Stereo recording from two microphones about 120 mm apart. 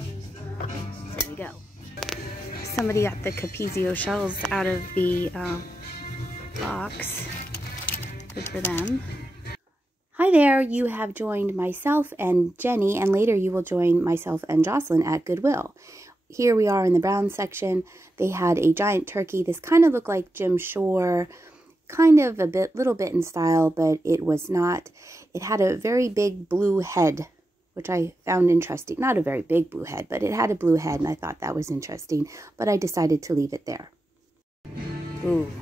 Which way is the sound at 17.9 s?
25° right (ahead or behind).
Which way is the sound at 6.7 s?
15° left (ahead or behind).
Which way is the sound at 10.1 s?
15° right (ahead or behind).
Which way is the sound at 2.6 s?
25° left (ahead or behind).